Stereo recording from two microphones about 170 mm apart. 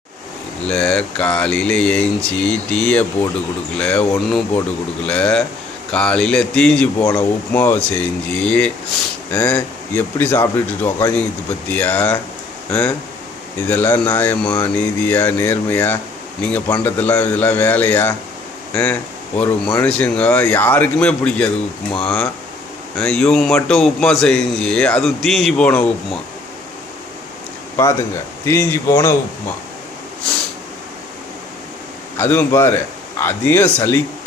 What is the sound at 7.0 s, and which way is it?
Speech, 25° left (ahead or behind).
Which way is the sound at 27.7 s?
15° left (ahead or behind).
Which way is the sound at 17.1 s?
10° left (ahead or behind).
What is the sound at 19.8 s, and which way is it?
A man's voice, 5° left (ahead or behind).